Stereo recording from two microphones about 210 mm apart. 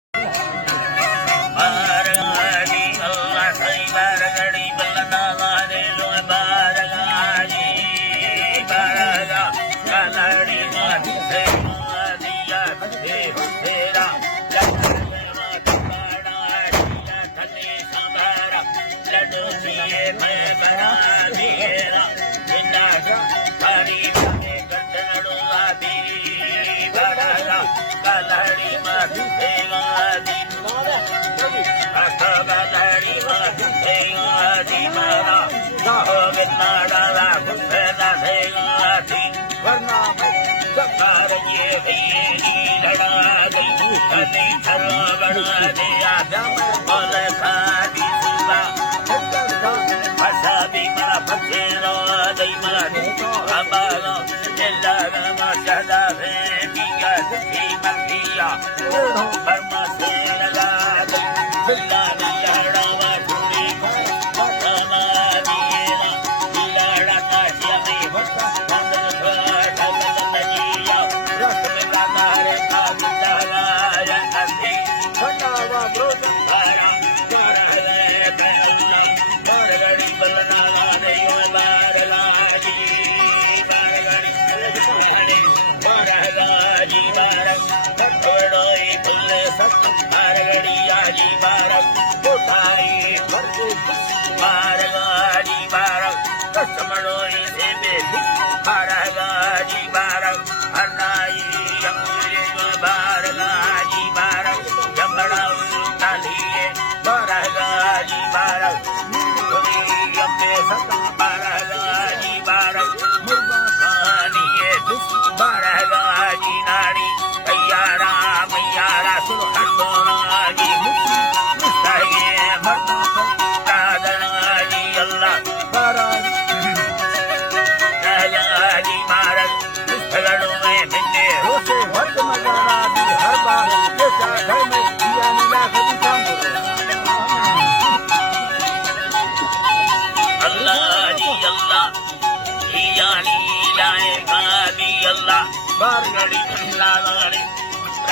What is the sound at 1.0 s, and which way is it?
Music, 10° left (ahead or behind).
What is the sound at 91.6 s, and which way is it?
Music, 35° left (ahead or behind).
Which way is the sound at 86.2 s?
30° left (ahead or behind).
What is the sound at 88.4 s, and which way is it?
Music, 30° left (ahead or behind).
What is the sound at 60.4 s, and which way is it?
Music, 15° right (ahead or behind).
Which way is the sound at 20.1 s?
45° left (ahead or behind).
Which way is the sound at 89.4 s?
45° left (ahead or behind).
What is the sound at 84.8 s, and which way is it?
Music, 45° left (ahead or behind).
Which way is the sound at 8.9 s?
Centre (ahead or behind).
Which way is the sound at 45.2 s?
25° left (ahead or behind).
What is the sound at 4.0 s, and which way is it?
Music, centre (ahead or behind).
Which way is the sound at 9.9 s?
10° right (ahead or behind).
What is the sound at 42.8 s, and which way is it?
Music, 35° left (ahead or behind).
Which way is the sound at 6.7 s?
5° right (ahead or behind).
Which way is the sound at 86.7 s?
45° left (ahead or behind).